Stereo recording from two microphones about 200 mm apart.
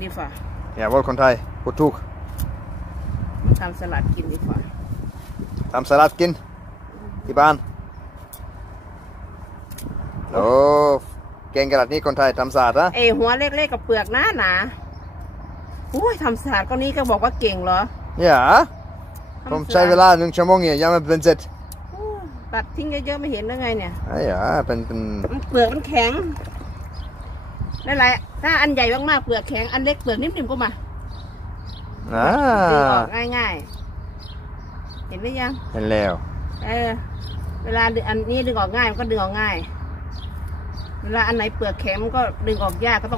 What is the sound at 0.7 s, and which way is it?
Speech, centre (ahead or behind).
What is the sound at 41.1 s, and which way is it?
Speech, 15° left (ahead or behind).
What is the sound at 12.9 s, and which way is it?
Speech, 15° left (ahead or behind).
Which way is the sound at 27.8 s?
15° left (ahead or behind).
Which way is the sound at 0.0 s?
15° left (ahead or behind).